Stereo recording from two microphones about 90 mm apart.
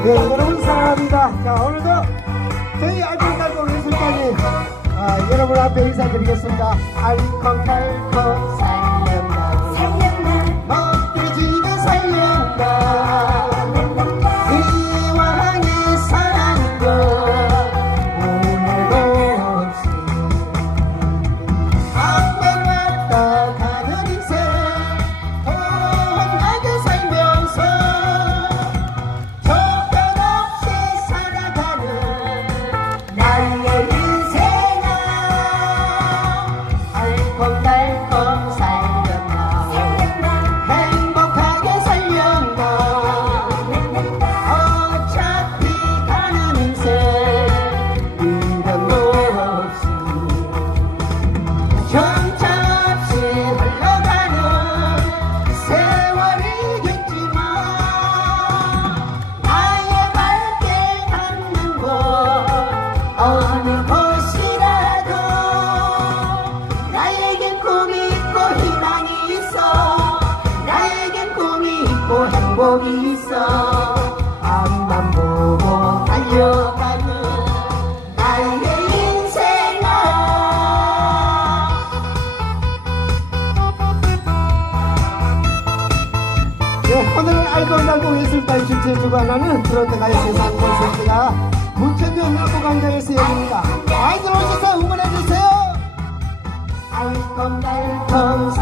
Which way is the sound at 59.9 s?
45° left (ahead or behind).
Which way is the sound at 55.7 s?
45° left (ahead or behind).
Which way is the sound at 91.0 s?
50° left (ahead or behind).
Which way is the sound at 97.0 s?
45° left (ahead or behind).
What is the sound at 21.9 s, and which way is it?
Music, 40° left (ahead or behind).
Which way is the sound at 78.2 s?
40° left (ahead or behind).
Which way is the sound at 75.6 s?
40° left (ahead or behind).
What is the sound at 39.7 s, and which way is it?
Music, 45° left (ahead or behind).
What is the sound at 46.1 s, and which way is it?
Music, 40° left (ahead or behind).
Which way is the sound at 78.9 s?
45° left (ahead or behind).